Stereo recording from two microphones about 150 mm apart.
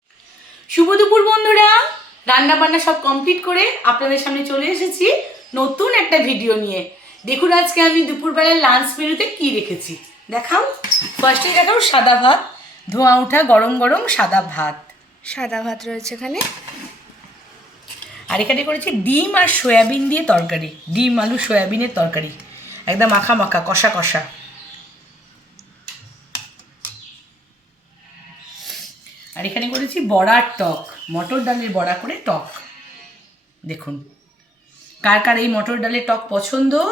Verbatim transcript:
শুভ দুপুর বন্ধুরা, রান্না বান্না সব কমপ্লিট করে আপনাদের সামনে চলে এসেছি নতুন একটা ভিডিও নিয়ে। দেখুন আজকে আমি দুপুরবেলার লাঞ্চ মেনুতে কি রেখেছি দেখাও। ফার্স্টে দেখাও সাদা ভাত, ধোঁয়া ওঠা গরম গরম সাদা ভাত। সাদা ভাত রয়েছে এখানে, আর এখানে করেছি ডিম আর সয়াবিন দিয়ে তরকারি, ডিম আলু সয়াবিনের তরকারি, একদম মাখা মাখা কষা কষা। আর এখানে করেছি বড়ার টক, মটর ডালের বড়া করে টক। দেখুন কার কার এই মটর ডালের টক পছন্দ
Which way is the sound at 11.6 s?
35° left (ahead or behind).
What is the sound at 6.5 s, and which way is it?
A woman's voice, 10° left (ahead or behind).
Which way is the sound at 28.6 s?
Centre (ahead or behind).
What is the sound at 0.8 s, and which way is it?
A woman's voice, 10° left (ahead or behind).